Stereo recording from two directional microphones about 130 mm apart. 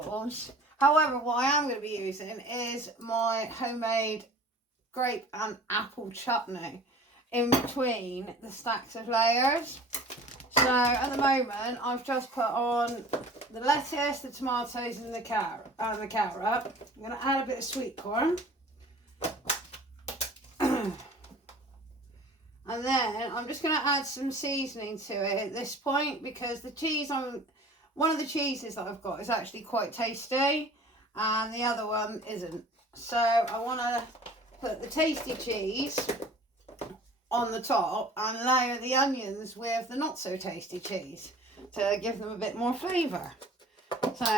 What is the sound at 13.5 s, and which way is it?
Speech, 25° left (ahead or behind).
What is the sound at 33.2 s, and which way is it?
Speech, 25° left (ahead or behind).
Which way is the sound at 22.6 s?
25° left (ahead or behind).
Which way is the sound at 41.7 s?
5° left (ahead or behind).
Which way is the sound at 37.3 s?
20° left (ahead or behind).